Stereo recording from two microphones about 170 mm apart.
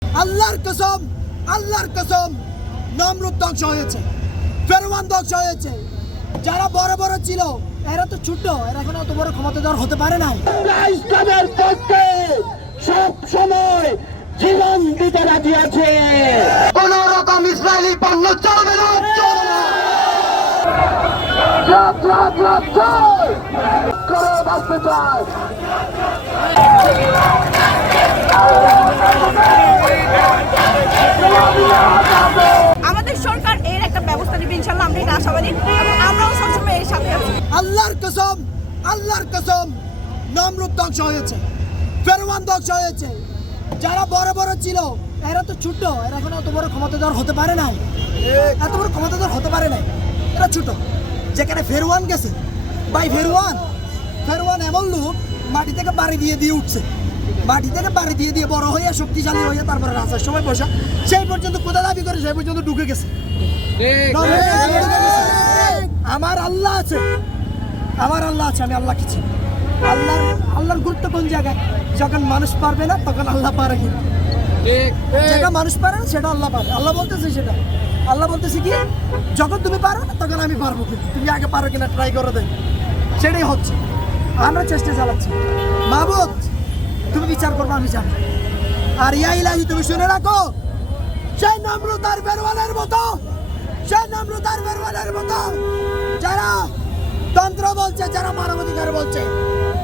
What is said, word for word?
আল্লাহর কসম, আল্লাহর কসম, নমরুদ ধ্বংস হয়েছে, ফেরআউন ধ্বংস হয়েছে। যারা বড় বড় ছিল এরা তো ছোট, এরা এখন অত বড় ক্ষমতাধর হতে পারে না। ইসলামের পক্ষে সব সময় জীবন দিতে রাজি আছে। কোন রকম ইসরায়েলি পণ্য চলবে না, চলবে না। লাখ লাখ লাখ করে বাঁচতে চায়। আমাদের সরকার এর একটা ব্যবস্থা নেবে ইনশাআল্লাহ, আমরা এটা আশাবাদী এবং আমরাও সবসময় এর সাথে আছি। আল্লাহর কসম, আল্লাহর কসম, নমরুদ ধ্বংস হয়েছে, ফেরআউন ধ্বংস হয়েছে। যারা বড় বড় ছিল এরা তো ছোট, এরা এখন অত বড় ক্ষমতাধর হতে পারে নাই, এত বড় ক্ষমতাধর হতে পারে নাই, এরা ছোট। যেখানে ফেরআউন গেছে ভাই, ফেরআউন ফেরআউন এমন লোক মাটি থেকে বাড়ি দিয়ে দিয়ে উঠছে, মাটি থেকে বাড়ি দিয়ে দিয়ে বড় হইয়া শক্তিশালী হইয়া তারপরে রাজার সময় বসা, সেই পর্যন্ত কোথা দাবি করে সেই পর্যন্ত ঢুকে গেছে। আমার আল্লাহ আছে, আমার আল্লাহ আছে, আমি আল্লাহ কিছু। আল্লাহর আল্লাহর গুরুত্ব কোন জায়গায়? যখন মানুষ পারবে না তখন আল্লাহ পারে। কি যেটা মানুষ পারে না সেটা আল্লাহ পারে। আল্লাহ বলতেছে সেটা, আল্লাহ বলতেছে কি, যখন তুমি পারো না তখন আমি পারবো, কিন্তু তুমি আগে পারো কিনা ট্রাই করে দেয়, সেটাই হচ্ছে। আমরা চেষ্টা চালাচ্ছি। মাহবুব তুমি বিচার করবো, আমি জানি। আর ইয়া ইলাহি তুমি শুনে রাখো, সেই নমরুদ আর ফেরআউনের মতো, সেই নমরুদ আর ফেরআউনের মতো যারা তন্ত্র বলছে, যারা মানবাধিকার বলছে,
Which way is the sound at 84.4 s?
20° left (ahead or behind).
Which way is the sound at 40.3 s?
35° left (ahead or behind).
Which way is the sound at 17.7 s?
65° left (ahead or behind).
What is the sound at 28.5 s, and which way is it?
Speech, 30° left (ahead or behind).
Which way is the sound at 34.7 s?
15° left (ahead or behind).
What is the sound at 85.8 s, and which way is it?
A man's voice, 5° left (ahead or behind).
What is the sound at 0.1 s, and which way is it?
Speech, 30° left (ahead or behind).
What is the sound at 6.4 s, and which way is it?
Speech, 35° left (ahead or behind).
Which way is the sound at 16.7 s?
60° left (ahead or behind).